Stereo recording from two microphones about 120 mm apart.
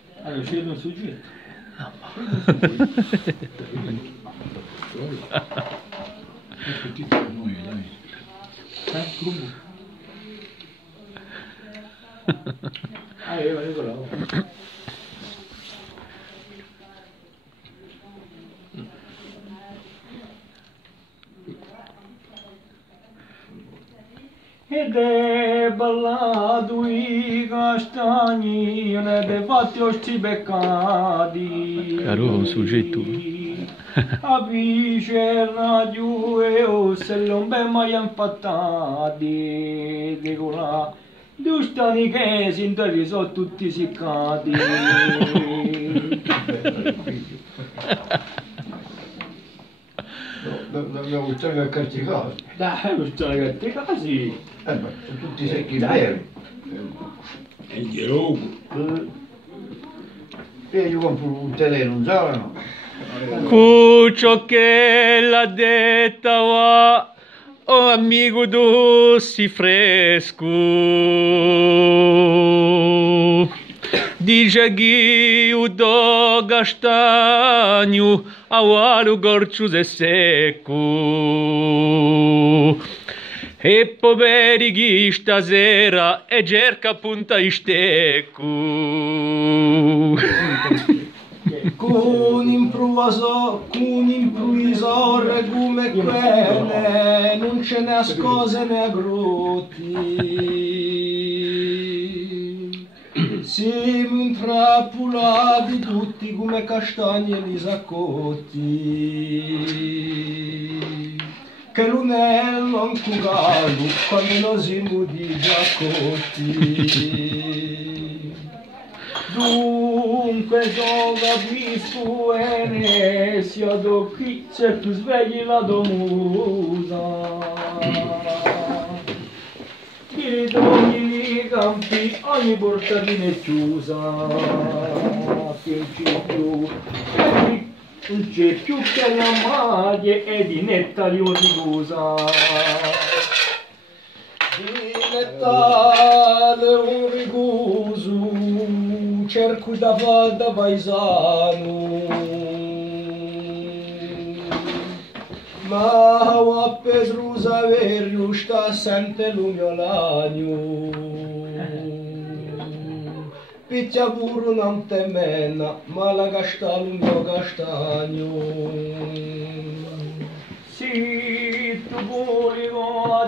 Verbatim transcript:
아유, 세금 수주에. 아, 얘가 이거라고. Ede balladui gastani ne devate osti beccadi. Caro un soggetto. Avisce radio e o se non be mai infattadi. Dico là, giustani che si interi sono tutti siccati. Dobbiamo usare a carticare. Dai, usare a carticare sì. Eh, ma sono tutti secchi veri. E il ghierogo. E io compro un tele non usano. Cuccio che l'ha detta va, oh amico dossi fresco. Dice che u do gastagno a ualo gorcius e secco. E poveri chi stasera e cerca punta istecco. Con improvviso, con improvvisore come quelle non ce ne ascose né grotti. Siamo intrappolati tutti come castagni e lisaccotti. Che l'unello un cugallo quando noi siamo di giaccotti. Dunque sono visto e ne sia do qui c'è più svegli la domusa. Di ogni campi ogni portatina è chiusa. Che c'è più non c'è più che la maglia e di netta li usa. Di netta le un riguso cerco da da paesano. Ma a Pedrusa verio sta sempre l'uniolagno. Piccia burro non te mena, ma la gasta il mio castagno. Sì, tu vuoi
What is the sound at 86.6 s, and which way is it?
Speech, 10° left (ahead or behind).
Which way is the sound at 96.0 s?
25° left (ahead or behind).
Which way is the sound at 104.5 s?
25° left (ahead or behind).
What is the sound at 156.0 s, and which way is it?
A man's voice, 30° left (ahead or behind).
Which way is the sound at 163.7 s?
30° left (ahead or behind).